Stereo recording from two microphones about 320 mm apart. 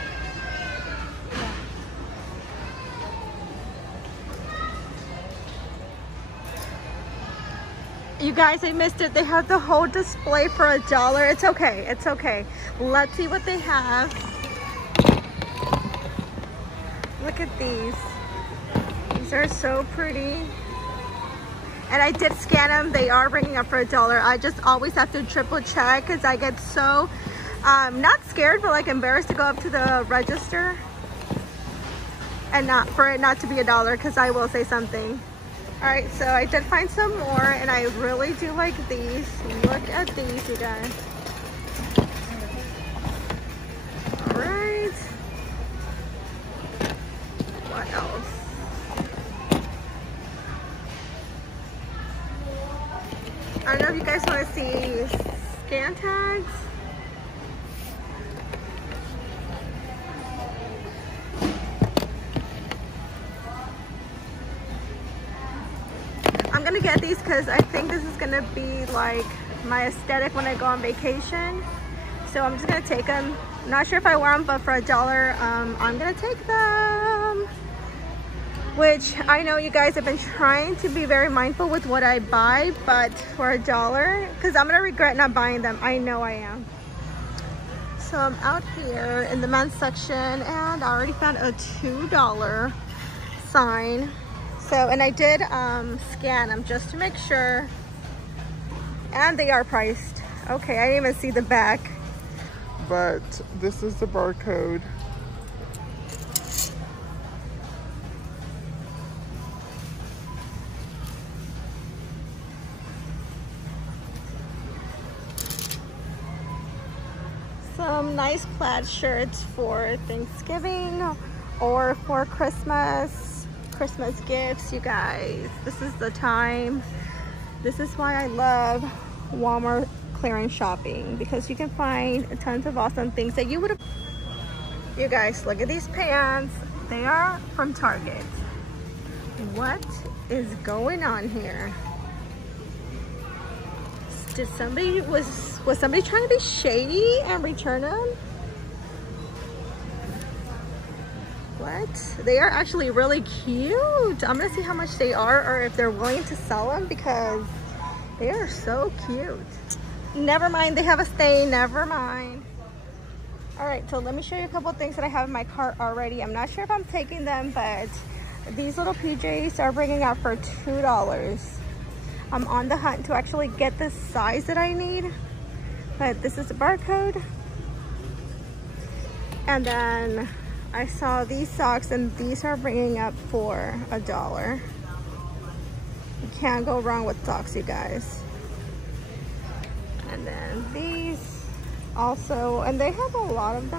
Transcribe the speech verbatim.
You guys, I missed it. They have the whole display for a dollar. It's okay. It's okay. Let's see what they have. Look at these. These are so pretty. And I did scan them. They are ringing up for a dollar. I just always have to triple check because I get so, um, not scared, but like embarrassed to go up to the register and not for it not to be a dollar because I will say something. All right, so I did find some more, and I really do like these. Look at these, you guys. All right. What else? I don't know if you guys want to see scan tags. I'm gonna get these because I think this is gonna be like my aesthetic when I go on vacation. So I'm just gonna take them. Not sure if I wear them, but for a dollar, um, I'm gonna take them. Which I know you guys have been trying to be very mindful with what I buy, but for a dollar, because I'm gonna regret not buying them. I know I am. So I'm out here in the men's section, and I already found a two dollar sign. So, and I did um, scan them just to make sure, and they are priced. Okay, I didn't even see the back. But this is the barcode. Some nice plaid shirts for Thanksgiving or for Christmas. Christmas gifts, you guys. This is the time. This is why I love Walmart clearance shopping, because you can find tons of awesome things that you would have. You guys, look at these pants. They are from Target. What is going on here? Did somebody was was somebody trying to be shady and return them? What? They are actually really cute. I'm gonna see how much they are, or if they're willing to sell them, because they are so cute. Never mind, they have a stain. Never mind. All right, so let me show you a couple things that I have in my cart already. I'm not sure if I'm taking them, but these little P Js are bringing out for two dollars. I'm on the hunt to actually get the size that I need, but this is the barcode. And then I saw these socks, and these are bringing up for a dollar. You can't go wrong with socks, you guys. And then these also, and they have a lot of them.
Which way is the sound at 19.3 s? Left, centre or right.
Centre.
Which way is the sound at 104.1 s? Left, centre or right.
Centre.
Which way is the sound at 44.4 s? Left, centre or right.
Centre.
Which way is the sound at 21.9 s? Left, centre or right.
Centre.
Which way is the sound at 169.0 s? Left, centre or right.
Centre.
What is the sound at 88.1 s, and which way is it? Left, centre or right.
A woman's voice, centre.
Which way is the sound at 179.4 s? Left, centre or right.
Centre.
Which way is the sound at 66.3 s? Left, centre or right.
Centre.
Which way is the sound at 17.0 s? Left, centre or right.
Centre.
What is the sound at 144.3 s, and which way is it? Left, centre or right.
A woman's voice, centre.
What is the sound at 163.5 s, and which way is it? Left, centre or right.
Speech, centre.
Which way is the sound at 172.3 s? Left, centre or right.
Centre.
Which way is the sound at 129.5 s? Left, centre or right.
Centre.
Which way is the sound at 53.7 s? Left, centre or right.
Centre.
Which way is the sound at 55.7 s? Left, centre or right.
Centre.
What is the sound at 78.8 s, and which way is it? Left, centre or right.
A woman's voice, centre.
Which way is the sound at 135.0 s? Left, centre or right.
Centre.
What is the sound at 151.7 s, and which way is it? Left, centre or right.
Speech, centre.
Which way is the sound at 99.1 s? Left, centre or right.
Centre.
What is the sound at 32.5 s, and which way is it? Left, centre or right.
Speech, centre.